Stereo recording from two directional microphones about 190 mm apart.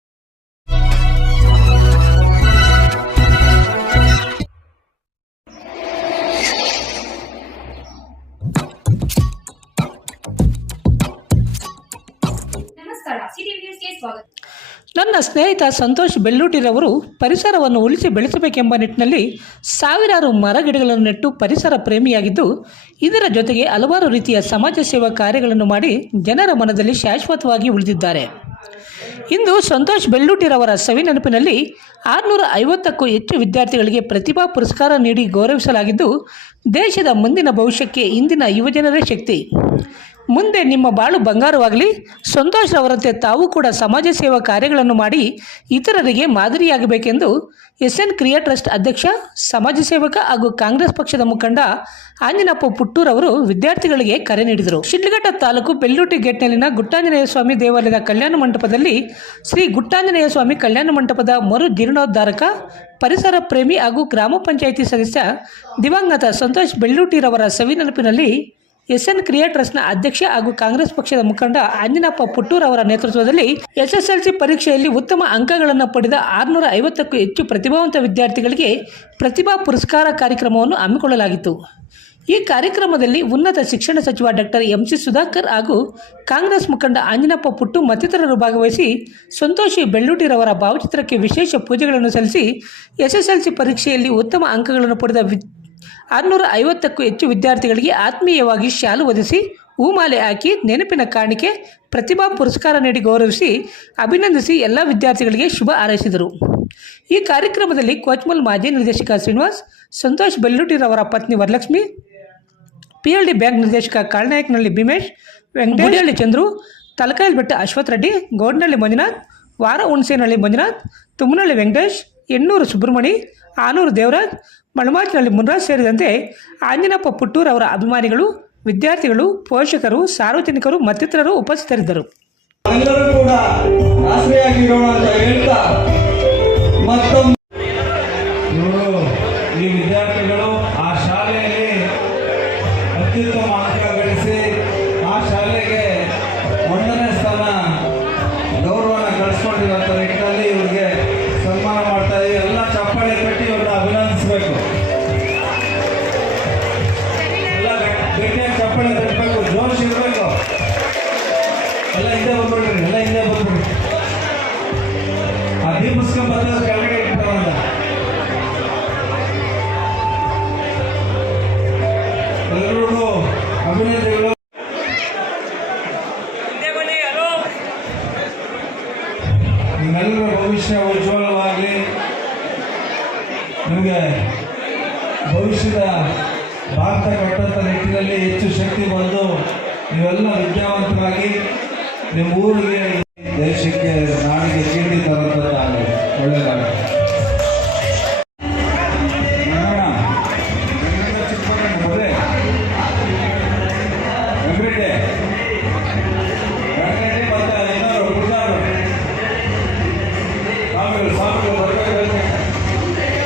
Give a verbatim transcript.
ನನ್ನ ಸ್ನೇಹಿತ ಸಂತೋಷ್ ಬೆಳ್ಳೂಟಿರವರು ಪರಿಸರವನ್ನು ಉಳಿಸಿ ಬೆಳೆಸಬೇಕೆಂಬ ನಿಟ್ಟಿನಲ್ಲಿ ಸಾವಿರಾರು ಮರಗಿಡಗಳನ್ನು ನೆಟ್ಟು ಪರಿಸರ ಪ್ರೇಮಿಯಾಗಿದ್ದು, ಇದರ ಜೊತೆಗೆ ಹಲವಾರು ರೀತಿಯ ಸಮಾಜ ಸೇವಾ ಕಾರ್ಯಗಳನ್ನು ಮಾಡಿ ಜನರ ಮನದಲ್ಲಿ ಶಾಶ್ವತವಾಗಿ ಉಳಿದಿದ್ದಾರೆ. ಇಂದು ಸಂತೋಷ್ ಬೆಳ್ಳೂಟಿರವರ ಸವಿ ನೆನಪಿನಲ್ಲಿ ಆರುನೂರ ಐವತ್ತಕ್ಕೂ ಹೆಚ್ಚು ವಿದ್ಯಾರ್ಥಿಗಳಿಗೆ ಪ್ರತಿಭಾ ಪುರಸ್ಕಾರ ನೀಡಿ ಗೌರವಿಸಲಾಗಿದ್ದು, ದೇಶದ ಮುಂದಿನ ಭವಿಷ್ಯಕ್ಕೆ ಇಂದಿನ ಯುವಜನರೇ ಶಕ್ತಿ. ಮುಂದೆ ನಿಮ್ಮ ಬಾಳು ಬಂಗಾರವಾಗಲಿ. ಸಂತೋಷ್ ರವರಂತೆ ತಾವು ಕೂಡ ಸಮಾಜ ಸೇವಾ ಕಾರ್ಯಗಳನ್ನು ಮಾಡಿ ಇತರರಿಗೆ ಮಾದರಿಯಾಗಬೇಕೆಂದು ಎಸ್ ಎನ್ ಕ್ರಿಯಾ ಟ್ರಸ್ಟ್ ಅಧ್ಯಕ್ಷ, ಸಮಾಜ ಸೇವಕ ಹಾಗೂ ಕಾಂಗ್ರೆಸ್ ಪಕ್ಷದ ಮುಖಂಡ ಆಂಜನಪ್ಪ ಪುಟ್ಟೂರವರು ವಿದ್ಯಾರ್ಥಿಗಳಿಗೆ ಕರೆ ನೀಡಿದರು. ಶಿಡ್ಲಘಟ್ಟ ತಾಲೂಕು ಬೆಳ್ಳೂಟಿ ಗೇಟ್ನಲ್ಲಿನ ಗುಟ್ಟಾಂಜನೇಯ ಸ್ವಾಮಿ ದೇವಾಲಯದ ಕಲ್ಯಾಣ ಮಂಟಪದಲ್ಲಿ ಶ್ರೀ ಗುಟ್ಟಾಂಜನೇಯ ಸ್ವಾಮಿ ಕಲ್ಯಾಣ ಮಂಟಪದ ಮರು ಜೀರ್ಣೋದ್ಧಾರಕ, ಪರಿಸರ ಪ್ರೇಮಿ ಹಾಗೂ ಗ್ರಾಮ ಪಂಚಾಯಿತಿ ಸದಸ್ಯ ದಿವಂಗತ ಸಂತೋಷ್ ಬೆಳ್ಳೂಟಿರವರ ಸವಿ ನೆನಪಿನಲ್ಲಿ ಎಸ್ ಎನ್ ಕ್ರಿಯಾ ಟ್ರಸ್ಟ್ನ ಅಧ್ಯಕ್ಷ ಹಾಗೂ ಕಾಂಗ್ರೆಸ್ ಪಕ್ಷದ ಮುಖಂಡ ಆಂಜನಪ್ಪ ಪುಟ್ಟೂರ್ ಅವರ ನೇತೃತ್ವದಲ್ಲಿ ಎಸ್ ಎಸ್ ಎಲ್ ಸಿ ಪರೀಕ್ಷೆಯಲ್ಲಿ ಉತ್ತಮ ಅಂಕಗಳನ್ನು ಪಡೆದ ಆರುನೂರ ಐವತ್ತಕ್ಕೂ ಹೆಚ್ಚು ಪ್ರತಿಭಾವಂತ ವಿದ್ಯಾರ್ಥಿಗಳಿಗೆ ಪ್ರತಿಭಾ ಪುರಸ್ಕಾರ ಕಾರ್ಯಕ್ರಮವನ್ನು ಹಮ್ಮಿಕೊಳ್ಳಲಾಗಿತ್ತು. ಈ ಕಾರ್ಯಕ್ರಮದಲ್ಲಿ ಉನ್ನತ ಶಿಕ್ಷಣ ಸಚಿವ ಡಾಕ್ಟರ್ ಎಂ ಸಿ ಸುಧಾಕರ್ ಹಾಗೂ ಕಾಂಗ್ರೆಸ್ ಮುಖಂಡ ಆಂಜನಪ್ಪ ಪುಟ್ಟು ಮತ್ತಿತರರು ಭಾಗವಹಿಸಿ ಸಂತೋಷಿ ಬೆಳ್ಳೂಟಿರವರ ಭಾವಚಿತ್ರಕ್ಕೆ ವಿಶೇಷ ಪೂಜೆಗಳನ್ನು ಸಲ್ಲಿಸಿ ಎಸ್ ಎಸ್ ಎಲ್ ಸಿ ಪರೀಕ್ಷೆಯಲ್ಲಿ ಉತ್ತಮ ಅಂಕಗಳನ್ನು ಪಡೆದ ವಿ ಆರುನೂರ ಐವತ್ತಕ್ಕೂ ಹೆಚ್ಚು ವಿದ್ಯಾರ್ಥಿಗಳಿಗೆ ಆತ್ಮೀಯವಾಗಿ ಶಾಲು ಹೊದಿಸಿ ಹೂಮಾಲೆ ಹಾಕಿ ನೆನಪಿನ ಕಾಣಿಕೆ ಪ್ರತಿಭಾ ಪುರಸ್ಕಾರ ನೀಡಿ ಗೌರವಿಸಿ ಅಭಿನಂದಿಸಿ ಎಲ್ಲ ವಿದ್ಯಾರ್ಥಿಗಳಿಗೆ ಶುಭ ಹಾರೈಸಿದರು. ಈ ಕಾರ್ಯಕ್ರಮದಲ್ಲಿ ಕೋಚ್ಮಲ್ ಮಾಜಿ ನಿರ್ದೇಶಕ ಶ್ರೀನಿವಾಸ್, ಸಂತೋಷ್ ಬೆಳ್ಳೂಟಿರವರ ಪತ್ನಿ Varalakshmi, P L D bank ನಿರ್ದೇಶಕ ಕಾಳ್ನಾಯಕನಹಳ್ಳಿ ಭೀಮೇಶ್, ವೆಂಕಟೇಶಹಳ್ಳಿ ಚಂದ್ರು, ತಲಕಾಯಲಬೆಟ್ಟ ಅಶ್ವಥ್ ರೆಡ್ಡಿ, ಗೌಡನಹಳ್ಳಿ ಮಂಜುನಾಥ್, ವಾರ ಹುಣಸೇನಹಳ್ಳಿ ಮಂಜುನಾಥ್, ತುಮ್ಮನಹಳ್ಳಿ ವೆಂಕಟೇಶ್, ಎಣ್ಣೂರು ಸುಬ್ರಹ್ಮಣಿ, ಆನೂರು ದೇವರಾಜ್, ಮಳಮಾಚಿನಹಳ್ಳಿ ಮುನ್ರಾಜ್ ಸೇರಿದಂತೆ ಆಂಜನಪ್ಪ ಪುಟ್ಟೂರ್ ಅವರ ಅಭಿಮಾನಿಗಳು, ವಿದ್ಯಾರ್ಥಿಗಳು, ಪೋಷಕರು, ಸಾರ್ವಜನಿಕರು ಮತ್ತಿತರರು ಉಪಸ್ಥಿತರಿದ್ದರು. ಎಲ್ಲರೂ ಕೂಡ ಆಶ್ರಯಾಗಿರೋಣ ಅಂತ ಹೇಳ್ತಾ ಮತ್ತೊಮ್ಮೆ ಈ ವಿದ್ಯಾರ್ಥಿಗಳು ಆ ಶಾಲೆಯಲ್ಲಿ ಅತ್ಯುತ್ತಮ ಅಂಕ ಗಳಿಸಿ ಆ ಶಾಲೆಗೆ ಒಂದನೇ ಸ್ಥಾನ ಗೌರವನ ಗಳಿಸ್ಕೊಂಡಿರುವಂಥ ನಿಟ್ಟಿನಲ್ಲಿ ಇವರಿಗೆ ಸನ್ಮಾನ ಮಾಡ್ತಾ ಇದ್ದೀವಿ. ಎಲ್ಲ ಚಪ್ಪಾಳೆ ಕಟ್ಟಿ ಇವ್ರನ್ನ ಅಭಿನಂದಿಸಬೇಕು. ಎಲ್ಲ ಗಟ್ಟಿಯಾಗಿ ಚಪ್ಪಾಳೆ ತಟ್ಟಬೇಕು, ಜೋಶ್ ಇರಬೇಕು. ಎಲ್ಲ ಹಿಂದೆ ಬಂದ್ಬಿಡ್ರಿ, ಎಲ್ಲ ಹಿಂದೆ ಬಂದ್ಬಿಡ್ರಿ. ಆ ದೀಪಿಸ್ಕೊಂಡ್ ಬಂದ ಕೆಳಗಡೆ ಇಟ್ಕೊಂಡ ಎಲ್ಲರಿಗೂ ಅಭಿನಂದನೆಗಳು. ನಿಮ್ಮೆಲ್ಲರ ಭವಿಷ್ಯ ಉಜ್ವಲವಾಗಲಿ. ನಿಮಗೆ ಭವಿಷ್ಯದ ಭಾರತ ಕಟ್ಟಂಥ ನಿಟ್ಟಿನಲ್ಲಿ ಹೆಚ್ಚು ಶಕ್ತಿ ಬಂದು ನೀವೆಲ್ಲ ವಿದ್ಯಾವಂತರಾಗಿ ನಿಮ್ಮ ಊರಿಗೆ, ದೇಶಕ್ಕೆ, ನಾಡಿಗೆ ಕೀರ್ತಿ ತರುವಂಥದ್ದಾಗಲಿ. ಒಳ್ಳೆಯದಾಗಲಿ.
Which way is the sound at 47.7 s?
45° left (ahead or behind).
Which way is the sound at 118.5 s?
45° left (ahead or behind).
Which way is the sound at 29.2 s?
50° left (ahead or behind).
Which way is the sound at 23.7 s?
45° left (ahead or behind).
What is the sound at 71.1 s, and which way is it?
A woman's voice, 45° left (ahead or behind).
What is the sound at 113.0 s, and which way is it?
A woman's voice, 50° left (ahead or behind).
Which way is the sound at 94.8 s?
50° left (ahead or behind).